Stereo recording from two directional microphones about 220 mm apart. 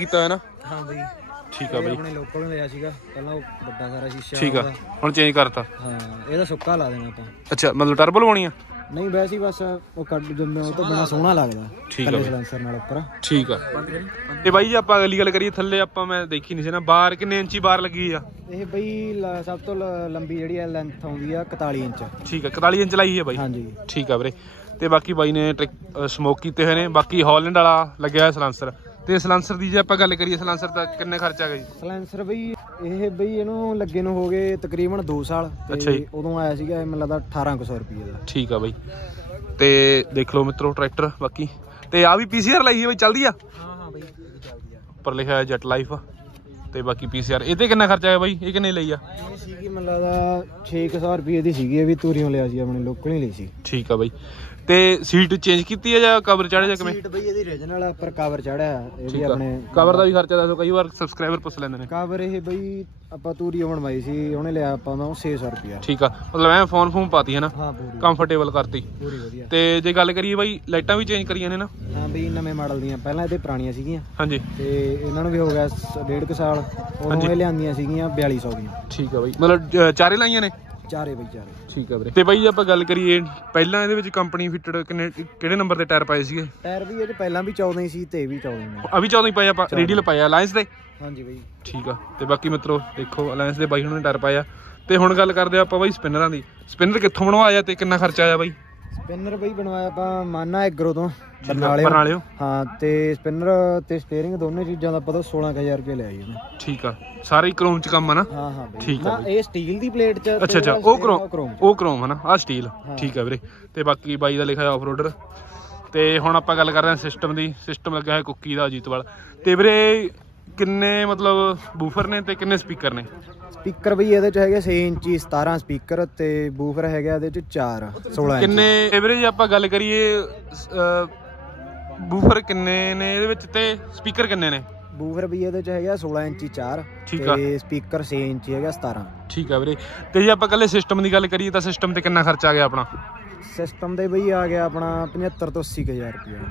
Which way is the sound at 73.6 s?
5° left (ahead or behind).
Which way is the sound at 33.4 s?
Centre (ahead or behind).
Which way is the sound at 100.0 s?
Centre (ahead or behind).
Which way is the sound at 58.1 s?
5° left (ahead or behind).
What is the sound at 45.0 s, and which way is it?
Speech, 5° left (ahead or behind).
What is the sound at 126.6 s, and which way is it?
A man's voice, 15° left (ahead or behind).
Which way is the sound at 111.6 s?
5° left (ahead or behind).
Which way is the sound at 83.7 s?
10° left (ahead or behind).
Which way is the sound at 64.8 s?
20° left (ahead or behind).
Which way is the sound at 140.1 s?
5° left (ahead or behind).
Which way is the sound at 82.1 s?
Centre (ahead or behind).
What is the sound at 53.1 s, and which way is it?
Speech, centre (ahead or behind).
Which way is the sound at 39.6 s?
15° left (ahead or behind).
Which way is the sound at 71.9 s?
45° left (ahead or behind).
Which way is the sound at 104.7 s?
25° left (ahead or behind).